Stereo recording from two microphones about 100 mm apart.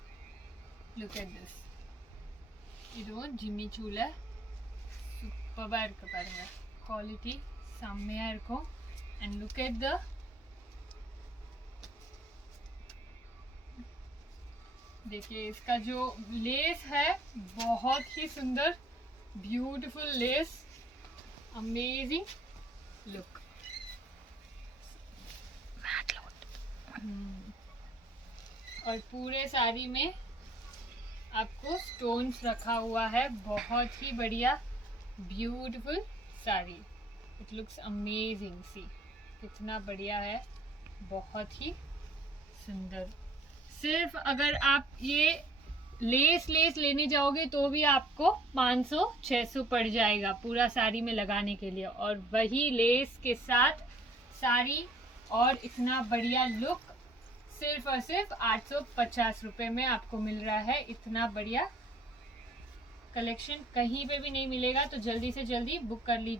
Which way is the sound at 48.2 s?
5° left (ahead or behind).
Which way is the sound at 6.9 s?
25° left (ahead or behind).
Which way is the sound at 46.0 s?
25° left (ahead or behind).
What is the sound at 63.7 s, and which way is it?
A woman's voice, 55° left (ahead or behind).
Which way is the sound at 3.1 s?
30° left (ahead or behind).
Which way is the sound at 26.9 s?
Centre (ahead or behind).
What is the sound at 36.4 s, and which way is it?
Speech, 60° left (ahead or behind).